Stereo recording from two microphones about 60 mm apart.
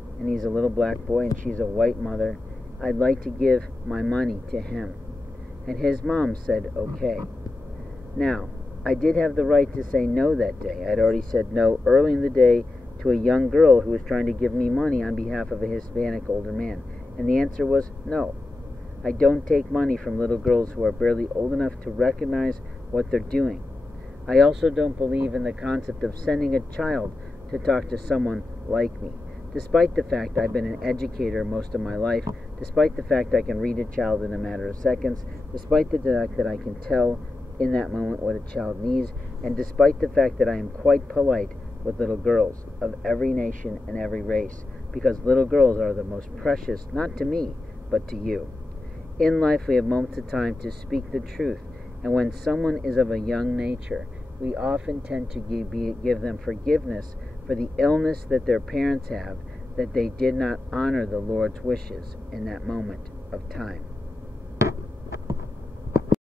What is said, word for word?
and he's a little black boy and she's a white mother, I'd like to give my money to him. And his mom said, okay. Now, I did have the right to say no that day. I'd already said no early in the day to a young girl who was trying to give me money on behalf of a Hispanic older man. And the answer was no. I don't take money from little girls who are barely old enough to recognize what they're doing. I also don't believe in the concept of sending a child to talk to someone like me. Despite the fact I've been an educator most of my life, despite the fact I can read a child in a matter of seconds, despite the fact that I can tell in that moment what a child needs, and despite the fact that I am quite polite with little girls of every nation and every race, because little girls are the most precious, not to me, but to you. In life we have moments of time to speak the truth, and when someone is of a young nature, we often tend to give, give them forgiveness for the illness that their parents have, that they did not honor the Lord's wishes in that moment of time.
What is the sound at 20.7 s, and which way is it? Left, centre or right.
Speech, centre.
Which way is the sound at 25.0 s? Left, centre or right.
Right.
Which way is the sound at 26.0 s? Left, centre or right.
Centre.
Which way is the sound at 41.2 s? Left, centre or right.
Centre.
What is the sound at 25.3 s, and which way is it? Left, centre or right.
Speech, centre.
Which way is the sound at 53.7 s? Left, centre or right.
Centre.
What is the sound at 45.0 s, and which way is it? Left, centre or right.
Speech, centre.